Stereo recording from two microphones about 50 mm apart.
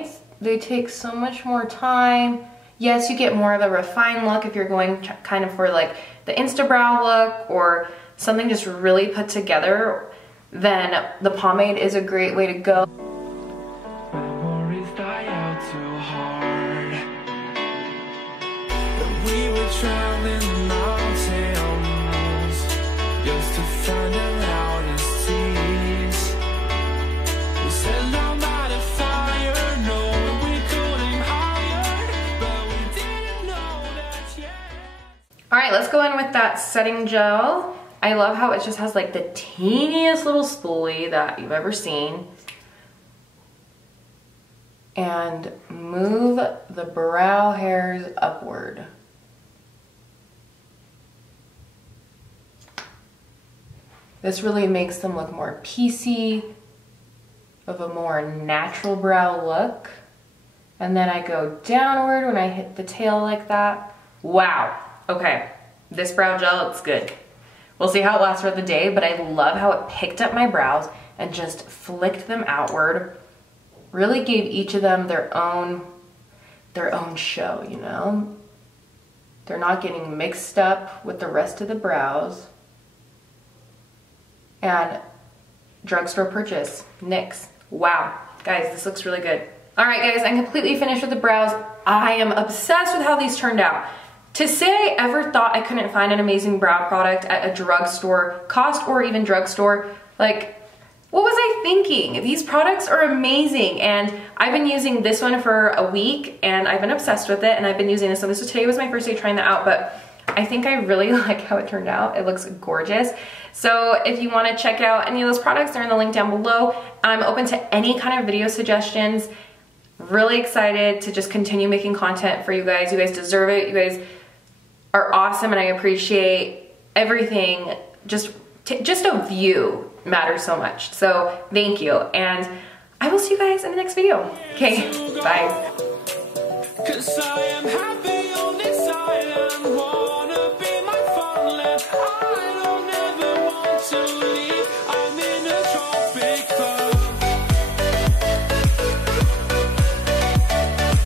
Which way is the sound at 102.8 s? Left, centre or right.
Centre.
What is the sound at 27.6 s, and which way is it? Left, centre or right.
Music, centre.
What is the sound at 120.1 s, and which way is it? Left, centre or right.
Speech, centre.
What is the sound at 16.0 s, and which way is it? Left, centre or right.
Music, centre.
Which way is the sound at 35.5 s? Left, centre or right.
Centre.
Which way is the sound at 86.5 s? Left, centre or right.
Centre.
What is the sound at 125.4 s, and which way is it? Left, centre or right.
A woman's voice, centre.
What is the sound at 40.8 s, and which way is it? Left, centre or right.
A woman's voice, centre.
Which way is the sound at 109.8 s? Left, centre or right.
Centre.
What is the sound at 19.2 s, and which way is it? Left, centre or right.
Music, centre.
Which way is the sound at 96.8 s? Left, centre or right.
Centre.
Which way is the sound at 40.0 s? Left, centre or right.
Centre.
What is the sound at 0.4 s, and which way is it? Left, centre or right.
A woman's voice, centre.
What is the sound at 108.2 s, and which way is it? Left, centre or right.
Speech, centre.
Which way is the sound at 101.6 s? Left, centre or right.
Centre.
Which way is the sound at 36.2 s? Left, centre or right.
Centre.